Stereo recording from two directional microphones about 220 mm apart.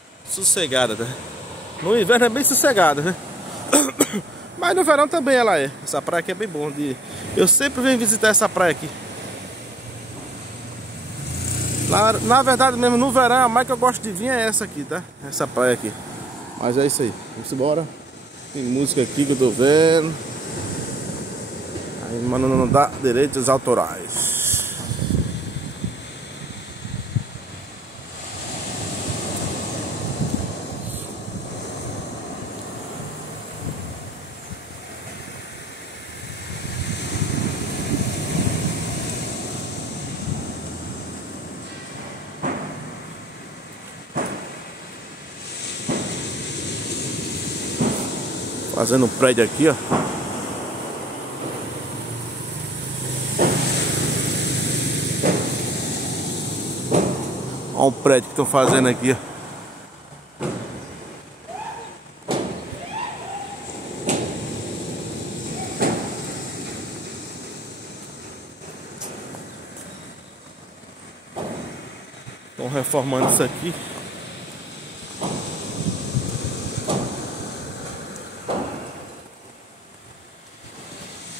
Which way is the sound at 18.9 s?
20° right (ahead or behind).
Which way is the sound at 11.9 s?
10° right (ahead or behind).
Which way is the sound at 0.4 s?
5° left (ahead or behind).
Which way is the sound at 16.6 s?
30° right (ahead or behind).